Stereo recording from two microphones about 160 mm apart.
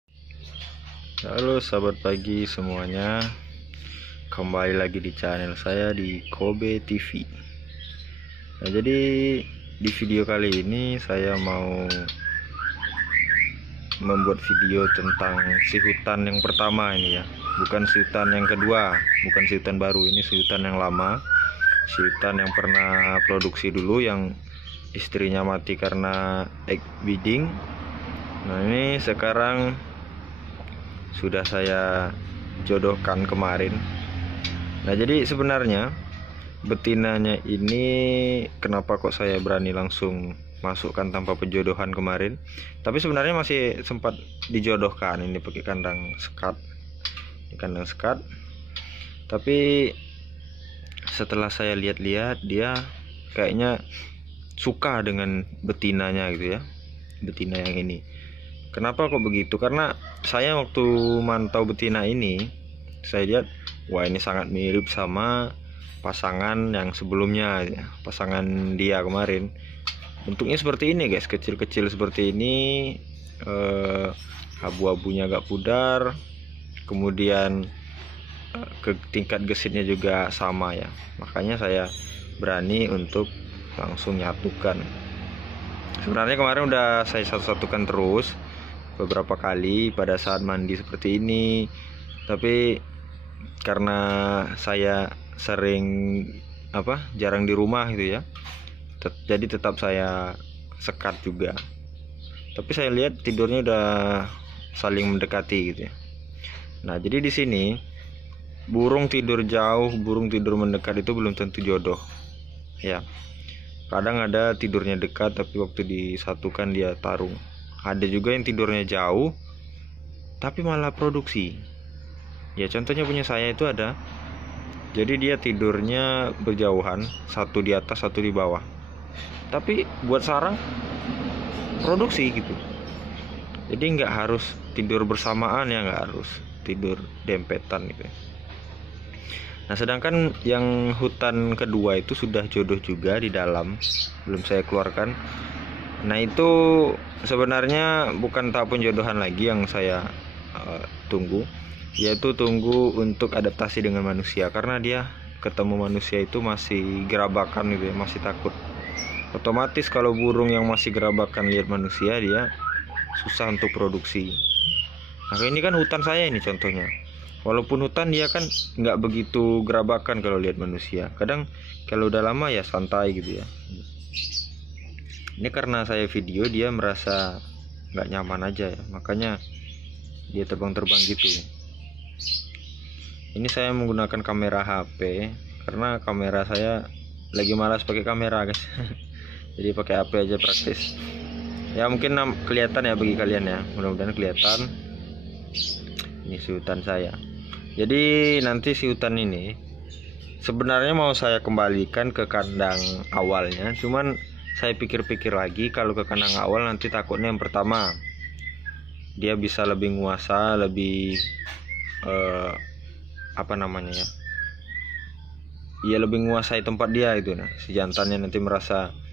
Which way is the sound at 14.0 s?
Centre (ahead or behind).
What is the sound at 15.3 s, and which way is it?
Music, 20° left (ahead or behind).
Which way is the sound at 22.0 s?
5° left (ahead or behind).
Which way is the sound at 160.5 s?
15° left (ahead or behind).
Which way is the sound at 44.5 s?
15° left (ahead or behind).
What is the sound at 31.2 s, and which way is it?
Speech, 5° left (ahead or behind).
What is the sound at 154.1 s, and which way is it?
Speech, 10° left (ahead or behind).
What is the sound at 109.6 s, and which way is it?
Speech, 10° left (ahead or behind).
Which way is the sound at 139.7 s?
10° left (ahead or behind).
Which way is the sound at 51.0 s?
10° left (ahead or behind).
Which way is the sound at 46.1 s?
10° left (ahead or behind).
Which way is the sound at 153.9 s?
Centre (ahead or behind).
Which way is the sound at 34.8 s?
10° left (ahead or behind).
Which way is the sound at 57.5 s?
5° left (ahead or behind).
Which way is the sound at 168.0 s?
10° left (ahead or behind).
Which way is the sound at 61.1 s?
5° left (ahead or behind).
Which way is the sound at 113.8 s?
5° left (ahead or behind).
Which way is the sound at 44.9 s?
Centre (ahead or behind).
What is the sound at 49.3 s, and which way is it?
Speech, 5° left (ahead or behind).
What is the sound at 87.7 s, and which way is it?
Speech, 5° left (ahead or behind).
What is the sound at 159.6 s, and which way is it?
Speech, 15° left (ahead or behind).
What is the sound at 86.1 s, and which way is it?
Speech, 10° left (ahead or behind).